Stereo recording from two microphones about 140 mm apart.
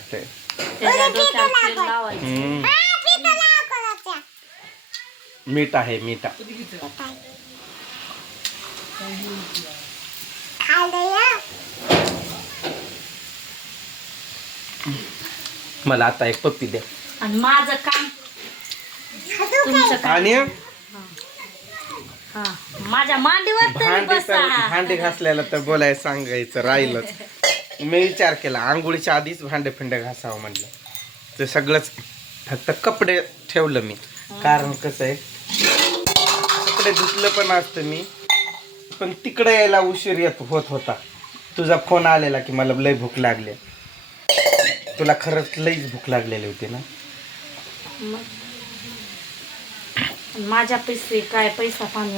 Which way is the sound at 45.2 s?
5° right (ahead or behind).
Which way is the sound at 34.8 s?
Centre (ahead or behind).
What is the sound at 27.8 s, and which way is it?
Speech, centre (ahead or behind).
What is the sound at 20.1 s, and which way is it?
Speech, centre (ahead or behind).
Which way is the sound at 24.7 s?
10° left (ahead or behind).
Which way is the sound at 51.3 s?
20° left (ahead or behind).